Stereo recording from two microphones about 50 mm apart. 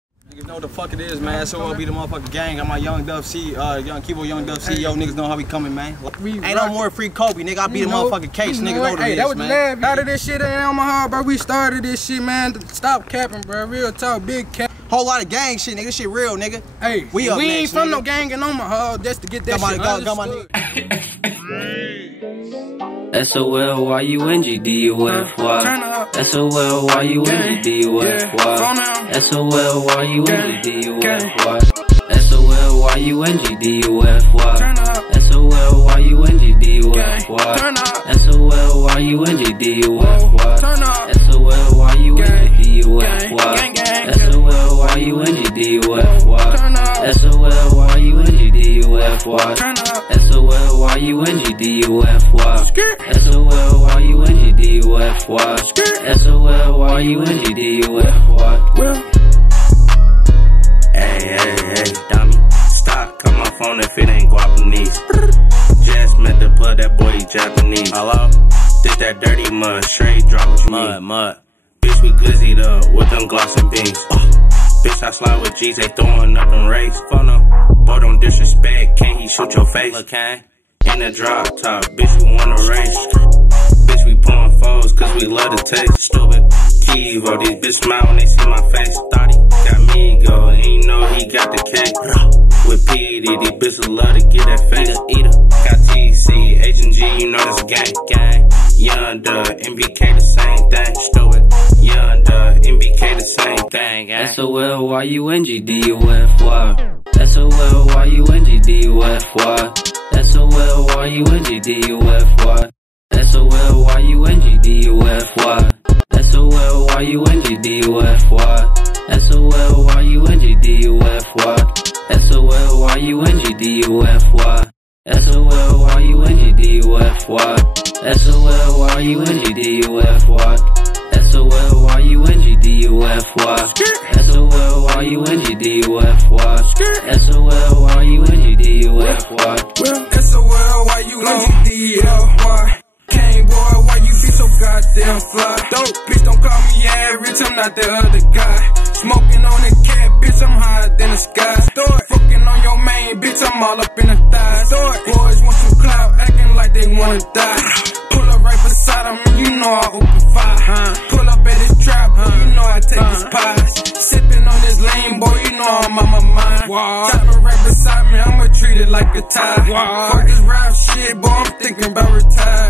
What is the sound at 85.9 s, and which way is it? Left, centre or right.
Music, left.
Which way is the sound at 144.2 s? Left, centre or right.
Left.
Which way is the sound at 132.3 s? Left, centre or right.
Left.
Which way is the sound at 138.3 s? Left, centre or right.
Left.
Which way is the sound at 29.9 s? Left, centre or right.
Left.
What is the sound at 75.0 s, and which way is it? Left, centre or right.
Music, left.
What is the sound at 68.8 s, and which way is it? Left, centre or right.
Music, left.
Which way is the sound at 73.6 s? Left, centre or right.
Centre.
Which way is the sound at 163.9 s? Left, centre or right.
Left.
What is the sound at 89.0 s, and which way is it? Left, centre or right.
Music, left.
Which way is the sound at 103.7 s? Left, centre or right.
Left.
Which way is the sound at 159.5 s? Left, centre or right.
Left.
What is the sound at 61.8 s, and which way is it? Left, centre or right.
Music, centre.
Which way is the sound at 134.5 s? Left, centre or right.
Centre.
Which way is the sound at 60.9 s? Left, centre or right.
Left.